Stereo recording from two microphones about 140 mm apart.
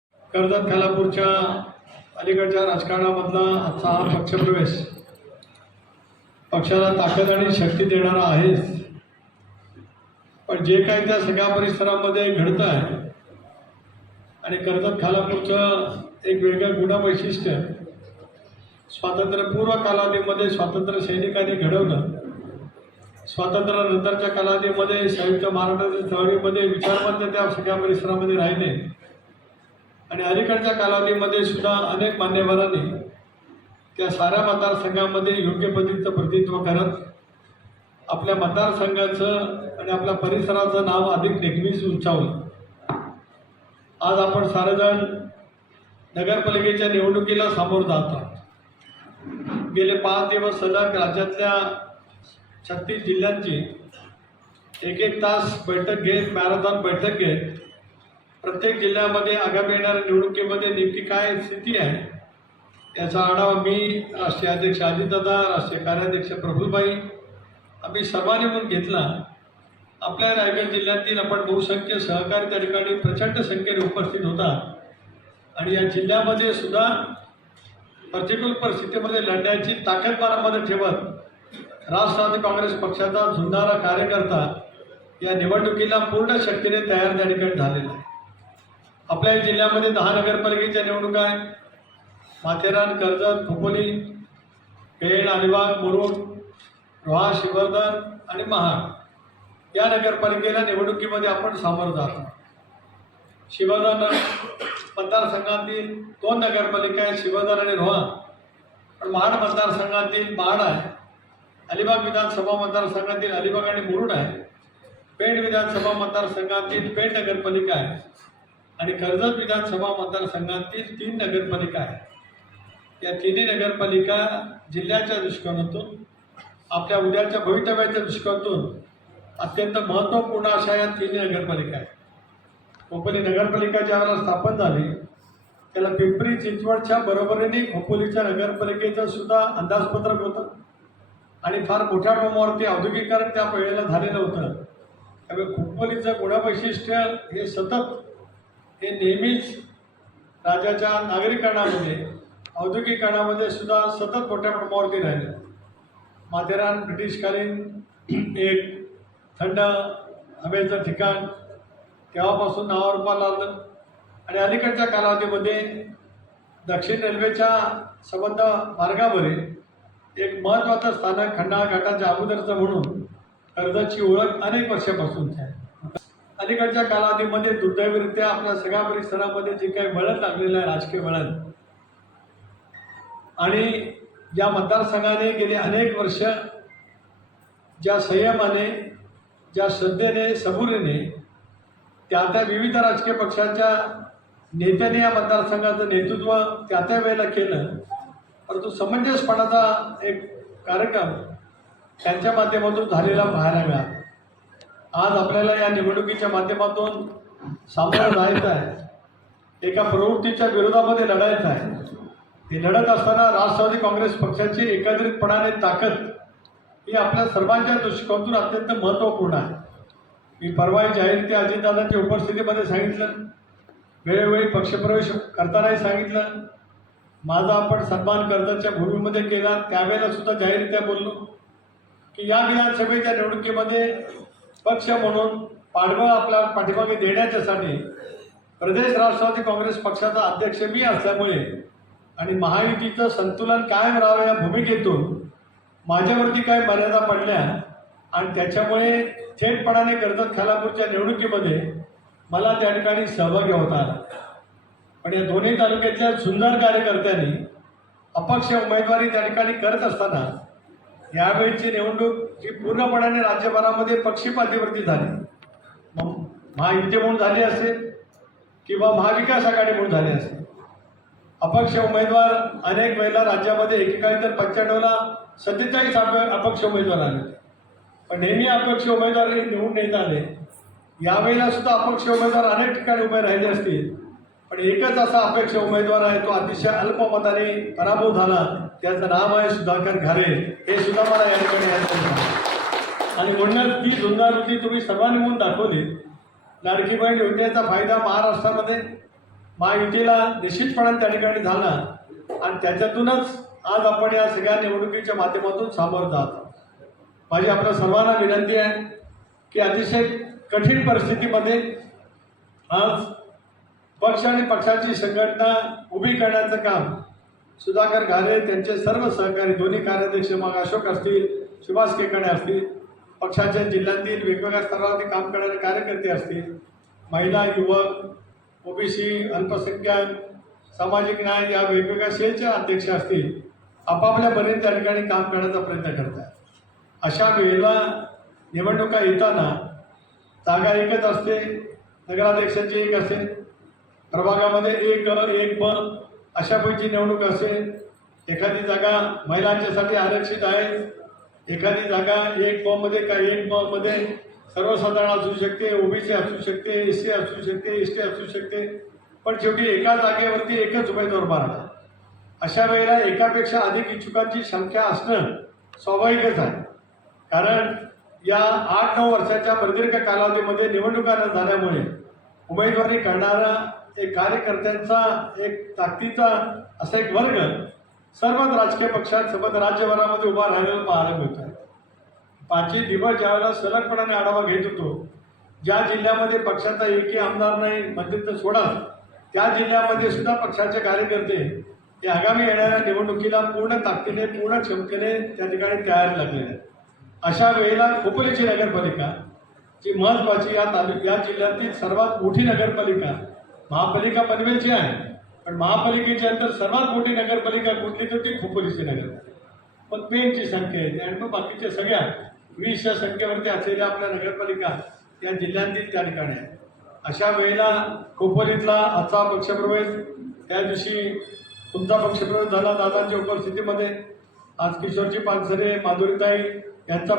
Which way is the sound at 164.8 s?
40° left (ahead or behind).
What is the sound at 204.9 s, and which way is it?
A man's voice, 35° left (ahead or behind).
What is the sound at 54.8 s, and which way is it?
A man's voice, 40° left (ahead or behind).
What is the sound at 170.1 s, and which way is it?
A man's voice, 40° left (ahead or behind).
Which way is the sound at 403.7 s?
40° left (ahead or behind).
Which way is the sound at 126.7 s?
35° left (ahead or behind).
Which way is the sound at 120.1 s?
40° left (ahead or behind).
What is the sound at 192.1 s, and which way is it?
A man's voice, 40° left (ahead or behind).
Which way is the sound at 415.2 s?
40° left (ahead or behind).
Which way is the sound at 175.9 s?
40° left (ahead or behind).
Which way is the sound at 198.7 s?
40° left (ahead or behind).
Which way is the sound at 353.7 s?
35° left (ahead or behind).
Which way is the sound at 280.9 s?
40° left (ahead or behind).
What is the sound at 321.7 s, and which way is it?
A man's voice, 35° left (ahead or behind).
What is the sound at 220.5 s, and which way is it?
A man's voice, 40° left (ahead or behind).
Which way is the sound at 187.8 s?
35° left (ahead or behind).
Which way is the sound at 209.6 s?
40° left (ahead or behind).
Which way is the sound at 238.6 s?
35° left (ahead or behind).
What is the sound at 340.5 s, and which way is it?
A man's voice, 35° left (ahead or behind).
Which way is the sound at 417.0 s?
40° left (ahead or behind).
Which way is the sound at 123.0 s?
40° left (ahead or behind).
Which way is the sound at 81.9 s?
40° left (ahead or behind).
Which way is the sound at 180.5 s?
40° left (ahead or behind).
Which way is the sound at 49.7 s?
40° left (ahead or behind).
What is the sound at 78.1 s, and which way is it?
A man's voice, 35° left (ahead or behind).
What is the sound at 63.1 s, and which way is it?
A man's voice, 40° left (ahead or behind).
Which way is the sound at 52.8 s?
40° left (ahead or behind).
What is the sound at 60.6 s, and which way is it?
A man's voice, 40° left (ahead or behind).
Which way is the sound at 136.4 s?
40° left (ahead or behind).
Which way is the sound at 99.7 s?
40° left (ahead or behind).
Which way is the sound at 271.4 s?
40° left (ahead or behind).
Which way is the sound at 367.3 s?
35° left (ahead or behind).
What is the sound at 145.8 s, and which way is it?
A man's voice, 40° left (ahead or behind).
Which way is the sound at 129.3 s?
40° left (ahead or behind).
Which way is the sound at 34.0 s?
45° left (ahead or behind).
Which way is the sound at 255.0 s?
40° left (ahead or behind).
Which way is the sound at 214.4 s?
40° left (ahead or behind).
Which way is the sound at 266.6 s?
40° left (ahead or behind).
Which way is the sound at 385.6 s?
40° left (ahead or behind).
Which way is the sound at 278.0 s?
40° left (ahead or behind).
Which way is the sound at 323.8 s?
40° left (ahead or behind).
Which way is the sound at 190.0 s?
40° left (ahead or behind).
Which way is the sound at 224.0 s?
40° left (ahead or behind).